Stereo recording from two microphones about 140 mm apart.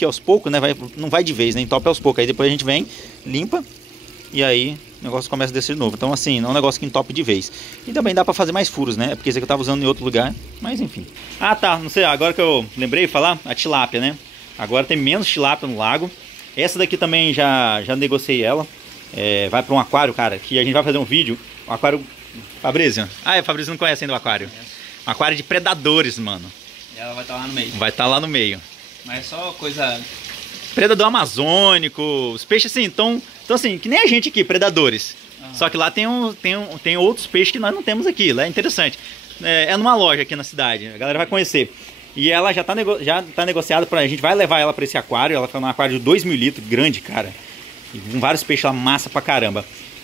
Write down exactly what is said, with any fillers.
que aos poucos, né, vai, não vai de vez, né, entope aos poucos. Aí depois a gente vem, limpa e aí o negócio começa a descer de novo. Então assim, não é um negócio que entope de vez. E também dá pra fazer mais furos, né, porque esse aqui eu tava usando em outro lugar, mas enfim. Ah tá, não sei, agora que eu lembrei de falar, a tilápia, né. Agora tem menos tilápia no lago. Essa daqui também já, já negociei ela. É, vai para um aquário, cara, que a gente vai fazer um vídeo. Um aquário... Fabrício. Ah, é, Fabrício não conhece ainda o aquário. É. Um aquário de predadores, mano. E ela vai estar tá lá no meio. Vai estar tá lá no meio. Mas é só coisa... Predador amazônico. Os peixes assim, então, então assim, que nem a gente aqui, predadores. Uhum. Só que lá tem, um, tem, um, tem outros peixes que nós não temos aqui. Lá é interessante. É, é numa loja aqui na cidade. A galera vai conhecer. E ela já tá, nego... já tá negociada pra... A gente vai levar ela pra esse aquário. Ela fica num aquário de dois mil litros, grande, cara. E com vários peixes lá, massa pra caramba.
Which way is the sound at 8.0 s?
15° left (ahead or behind).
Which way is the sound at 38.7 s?
10° left (ahead or behind).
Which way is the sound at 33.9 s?
25° left (ahead or behind).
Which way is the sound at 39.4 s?
5° right (ahead or behind).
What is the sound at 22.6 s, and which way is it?
Speech, 25° left (ahead or behind).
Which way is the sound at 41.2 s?
15° left (ahead or behind).